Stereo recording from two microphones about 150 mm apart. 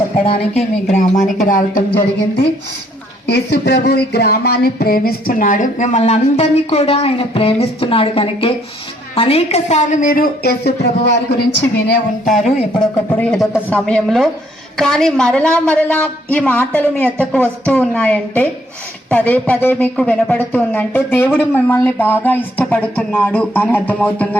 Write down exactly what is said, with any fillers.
చెప్పడానికి మీ గ్రామానికి రావటం జరిగింది. యేసు ప్రభు ఈ గ్రామాన్ని ప్రేమిస్తున్నాడు, మిమ్మల్ని అందరినీ కూడా ఆయన ప్రేమిస్తున్నాడు. కనుక అనేక సార్లు మీరు యేసు ప్రభు వారి గురించి వినే ఉంటారు ఎప్పుడొకప్పుడు ఏదో ఒక సమయంలో. కానీ మరలా మరలా ఈ మాటలు మీ ఎద్దకు వస్తూ ఉన్నాయంటే, పదే పదే మీకు వినపడుతుందంటే దేవుడు మిమ్మల్ని బాగా ఇష్టపడుతున్నాడు అని అర్థమవుతుంది.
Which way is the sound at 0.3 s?
40° left (ahead or behind).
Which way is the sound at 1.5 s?
65° left (ahead or behind).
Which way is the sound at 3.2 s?
90° left.